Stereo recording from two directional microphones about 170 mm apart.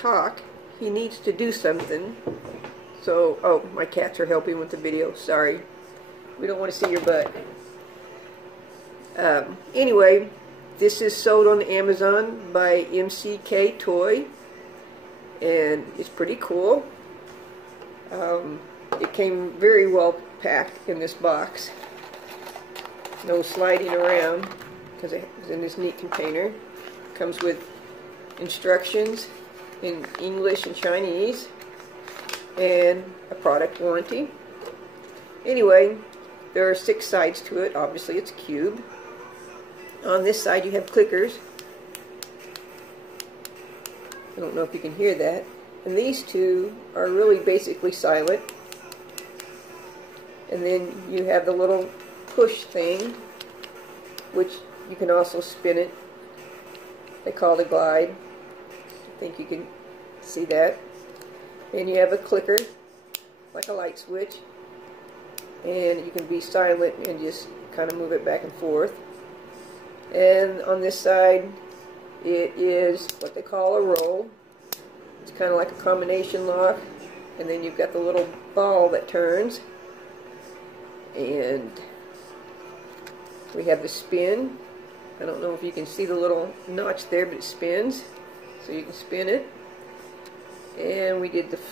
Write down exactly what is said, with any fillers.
talk, he needs to do something. So, oh, my cats are helping with the video. Sorry. We don't want to see your butt. Um, anyway, this is sold on Amazon by M C K Toy. And it's pretty cool. Um, it came very well packed in this box. No sliding around because it was in this neat container. Comes with instructions in English and Chinese and a product warranty. Anyway, there are six sides to it. Obviously it's a cube. On this side you have clickers. I don't know if you can hear that. And these two are really basically silent. And then you have the little push thing, which you can also spin it. They call it a glide. I think you can see that. And you have a clicker, like a light switch. And you can be silent and just kind of move it back and forth. And on this side, it is what they call a roll. It's kind of like a combination lock. And then you've got the little ball that turns. And we have the spin. I don't know if you can see the little notch there, but it spins. So you can spin it. And we did the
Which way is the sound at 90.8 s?
25° left (ahead or behind).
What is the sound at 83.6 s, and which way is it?
Speech, 25° left (ahead or behind).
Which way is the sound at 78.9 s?
25° left (ahead or behind).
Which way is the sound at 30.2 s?
25° left (ahead or behind).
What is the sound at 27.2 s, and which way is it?
Speech, 20° left (ahead or behind).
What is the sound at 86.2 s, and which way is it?
Speech, 25° left (ahead or behind).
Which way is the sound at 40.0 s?
25° left (ahead or behind).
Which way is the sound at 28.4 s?
25° left (ahead or behind).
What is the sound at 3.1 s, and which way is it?
Speech, 20° left (ahead or behind).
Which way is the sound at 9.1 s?
25° left (ahead or behind).